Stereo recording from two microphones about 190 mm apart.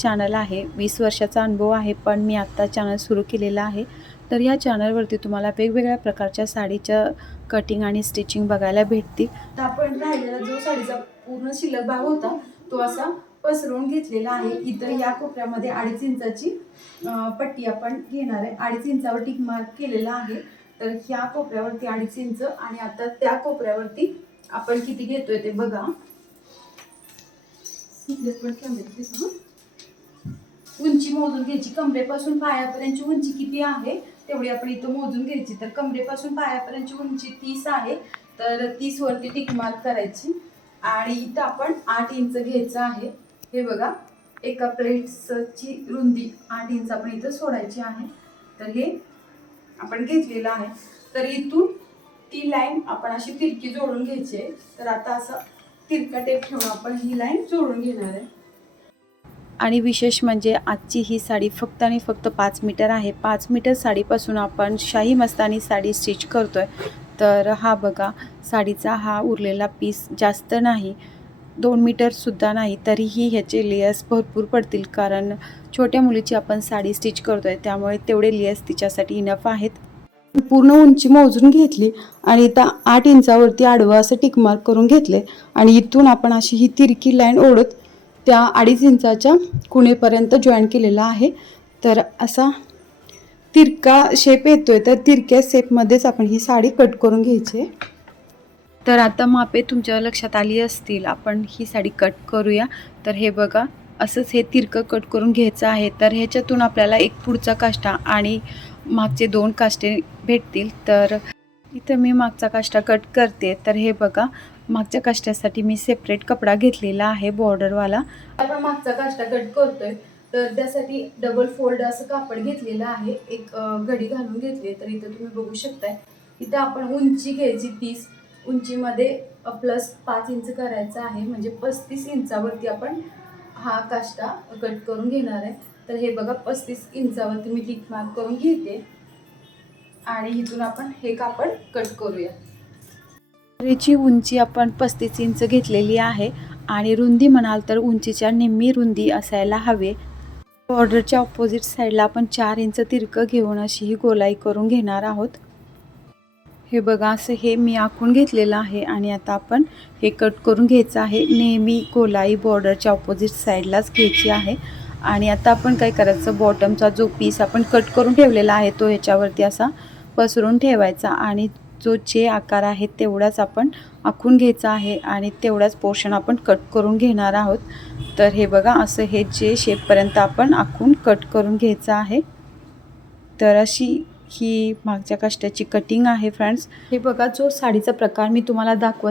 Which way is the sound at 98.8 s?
5° left (ahead or behind).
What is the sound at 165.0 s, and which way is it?
Speech, centre (ahead or behind).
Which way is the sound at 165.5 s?
Centre (ahead or behind).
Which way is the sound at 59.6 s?
Centre (ahead or behind).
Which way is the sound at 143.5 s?
5° left (ahead or behind).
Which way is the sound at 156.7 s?
Centre (ahead or behind).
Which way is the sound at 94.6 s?
20° left (ahead or behind).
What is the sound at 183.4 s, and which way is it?
A woman's voice, 5° left (ahead or behind).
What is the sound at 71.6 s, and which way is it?
A woman's voice, 5° right (ahead or behind).